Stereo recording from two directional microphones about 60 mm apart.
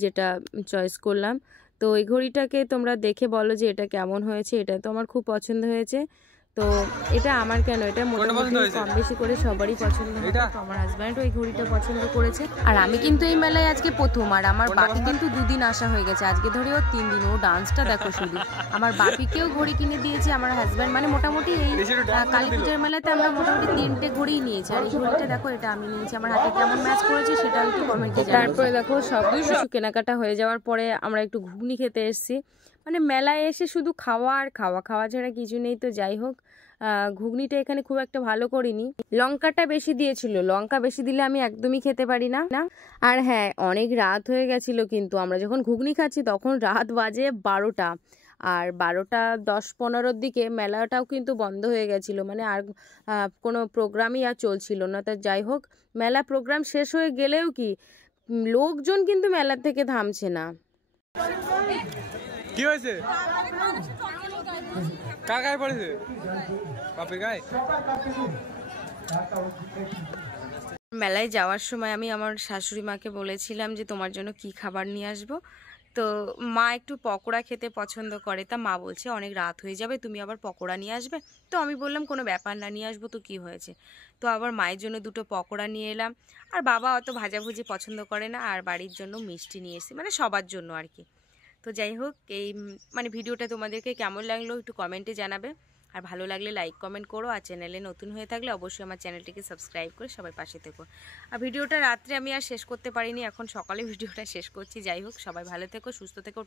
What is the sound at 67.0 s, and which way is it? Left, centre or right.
A man's voice, centre.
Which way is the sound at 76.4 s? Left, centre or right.
Centre.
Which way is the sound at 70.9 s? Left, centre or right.
Centre.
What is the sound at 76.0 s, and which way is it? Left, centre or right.
Speech, right.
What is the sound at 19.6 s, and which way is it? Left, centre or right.
Speech, left.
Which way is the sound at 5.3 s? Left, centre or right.
Left.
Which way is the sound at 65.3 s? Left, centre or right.
Centre.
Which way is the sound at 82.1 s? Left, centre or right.
Centre.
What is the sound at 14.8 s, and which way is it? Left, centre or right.
Speech, left.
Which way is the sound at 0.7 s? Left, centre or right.
Left.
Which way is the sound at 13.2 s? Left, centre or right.
Left.